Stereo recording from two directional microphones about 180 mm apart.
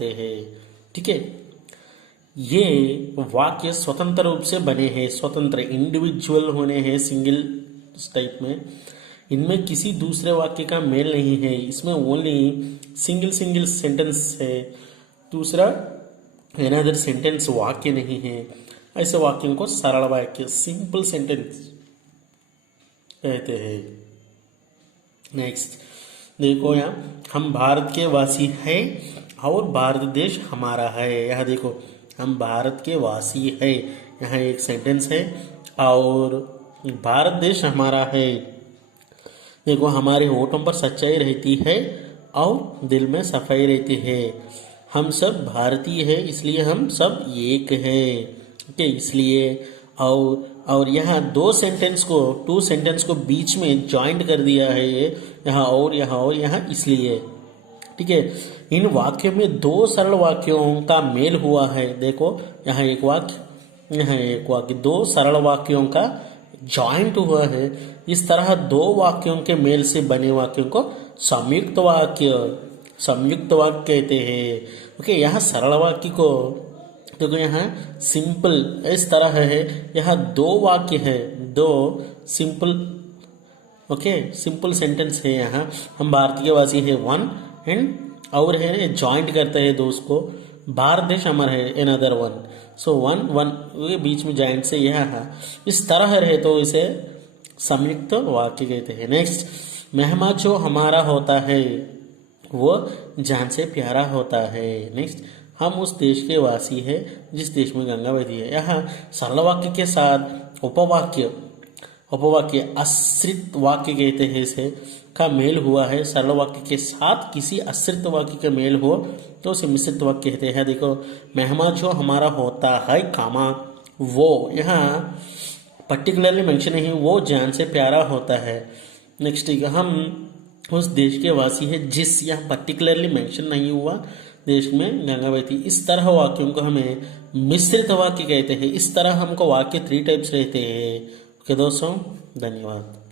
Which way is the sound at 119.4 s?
30° right (ahead or behind).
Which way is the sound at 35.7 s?
40° right (ahead or behind).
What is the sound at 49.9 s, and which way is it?
Mantra, 35° right (ahead or behind).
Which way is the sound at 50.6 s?
30° right (ahead or behind).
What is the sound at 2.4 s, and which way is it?
Speech, 35° right (ahead or behind).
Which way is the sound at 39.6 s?
30° right (ahead or behind).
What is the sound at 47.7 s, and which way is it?
A man's voice, 30° right (ahead or behind).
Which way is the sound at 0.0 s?
30° right (ahead or behind).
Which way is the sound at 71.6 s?
30° right (ahead or behind).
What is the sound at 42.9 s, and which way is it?
A man's voice, 30° right (ahead or behind).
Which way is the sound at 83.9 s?
30° right (ahead or behind).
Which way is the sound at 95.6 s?
30° right (ahead or behind).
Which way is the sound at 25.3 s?
30° right (ahead or behind).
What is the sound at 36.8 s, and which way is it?
A man's voice, 35° right (ahead or behind).